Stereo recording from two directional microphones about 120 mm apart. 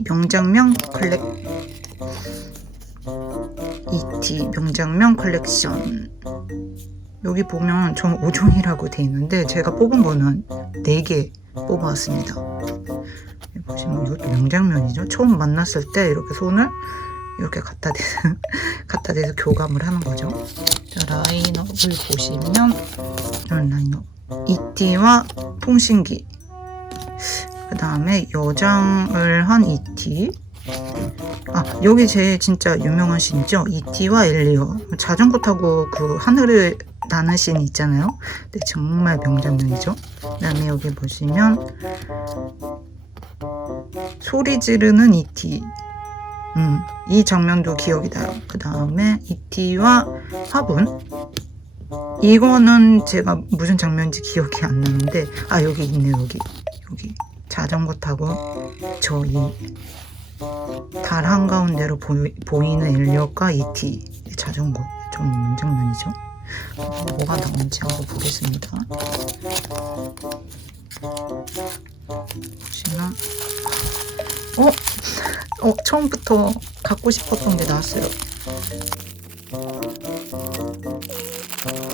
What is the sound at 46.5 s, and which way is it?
Music, 20° right (ahead or behind).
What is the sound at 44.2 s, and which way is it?
Speech, 25° right (ahead or behind).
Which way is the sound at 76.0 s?
30° right (ahead or behind).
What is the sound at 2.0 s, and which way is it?
Music, 25° right (ahead or behind).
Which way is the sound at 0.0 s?
25° right (ahead or behind).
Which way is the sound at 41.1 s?
25° right (ahead or behind).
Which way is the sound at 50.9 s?
5° right (ahead or behind).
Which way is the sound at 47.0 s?
25° right (ahead or behind).